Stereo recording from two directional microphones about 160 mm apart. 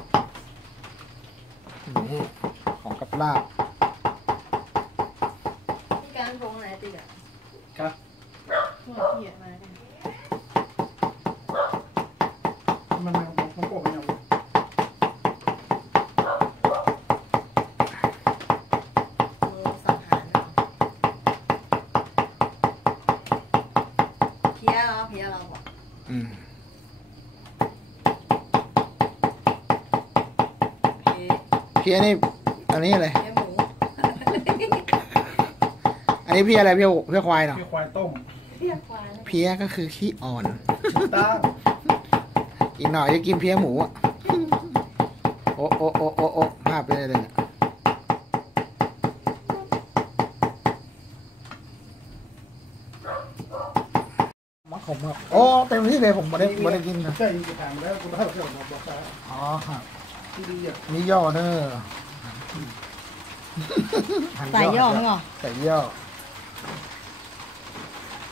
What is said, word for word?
นี่ของกับลาบพี่การพงไหนติดอ่ะครับหัวเหี้ยมาเนี่ยมันมันมันโกรธมันยังมือสังหารเพี้ยเราเพี้ยเราบอกอืมเพี้ยนี่อันนี้อะไรเพี้ยหมูอันนี้เพี้ยอะไรเพี้ยเพี้ยควายเนาะเพี้ยควายต้มเพี้ยควายเพี้ยก็คือขี้อ่อนตั้งอีกหน่อยจะกินเพี้ยหมูอ่ะโอ้โอ้โอ้โอ้โอ้ภาพไปเลยเนี่ยมักของมักโอ้เต็มที่เลยผมไม่ได้ไม่ได้กินนะใช่กินทางแล้วคุณให้เพื่อนบอกบอกอ๋อครับมีย่อเนอะใส่ย่อมั้งเหรอใส่ย่อ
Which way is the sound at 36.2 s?
Centre (ahead or behind).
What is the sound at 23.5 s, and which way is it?
Knock, 5° right (ahead or behind).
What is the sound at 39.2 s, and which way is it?
Speech, centre (ahead or behind).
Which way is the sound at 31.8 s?
5° left (ahead or behind).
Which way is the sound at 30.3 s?
30° left (ahead or behind).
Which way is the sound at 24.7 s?
70° left (ahead or behind).